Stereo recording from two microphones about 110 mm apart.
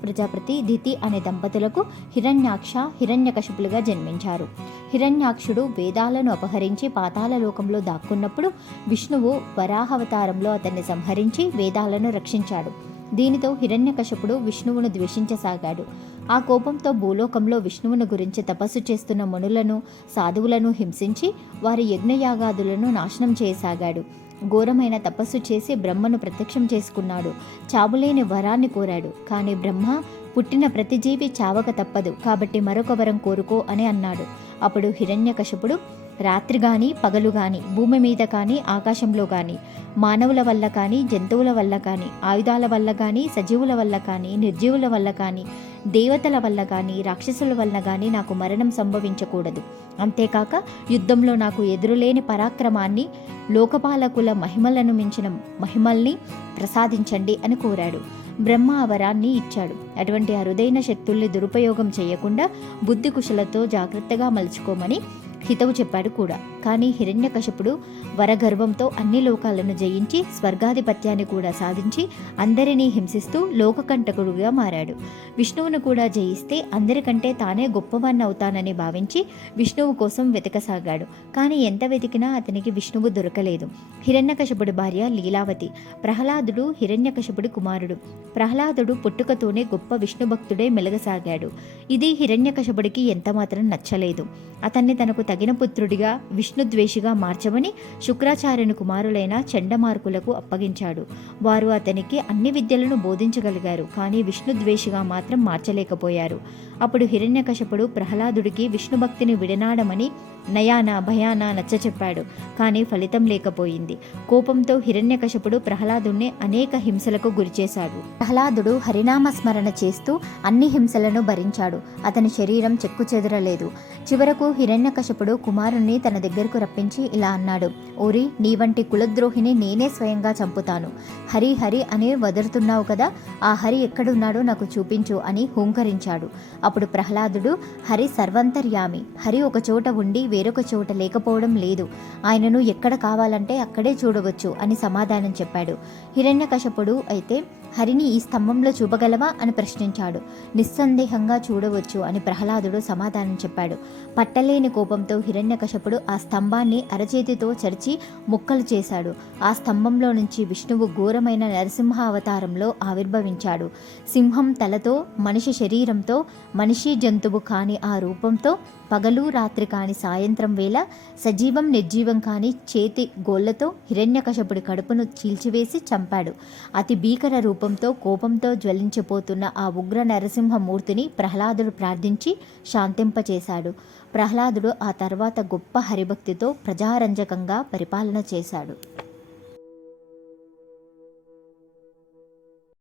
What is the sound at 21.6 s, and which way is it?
A woman's voice, 50° left (ahead or behind).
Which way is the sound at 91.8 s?
80° left.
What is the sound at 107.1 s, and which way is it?
A woman's voice, 70° left (ahead or behind).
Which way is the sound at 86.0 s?
75° left (ahead or behind).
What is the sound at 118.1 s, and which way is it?
A woman's voice, 35° left (ahead or behind).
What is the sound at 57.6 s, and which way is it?
Speech, 70° left (ahead or behind).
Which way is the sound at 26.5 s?
45° left (ahead or behind).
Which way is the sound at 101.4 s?
75° left (ahead or behind).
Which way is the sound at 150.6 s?
35° left (ahead or behind).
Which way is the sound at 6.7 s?
50° left (ahead or behind).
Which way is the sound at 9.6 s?
50° left (ahead or behind).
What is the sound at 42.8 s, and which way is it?
A woman's voice, 55° left (ahead or behind).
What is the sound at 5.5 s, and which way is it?
Speech, 30° left (ahead or behind).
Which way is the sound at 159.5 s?
35° left (ahead or behind).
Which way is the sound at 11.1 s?
60° left (ahead or behind).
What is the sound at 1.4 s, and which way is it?
A woman's voice, 55° left (ahead or behind).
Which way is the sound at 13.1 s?
45° left (ahead or behind).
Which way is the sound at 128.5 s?
35° left (ahead or behind).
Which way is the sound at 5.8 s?
50° left (ahead or behind).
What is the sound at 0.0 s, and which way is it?
Speech, 35° left (ahead or behind).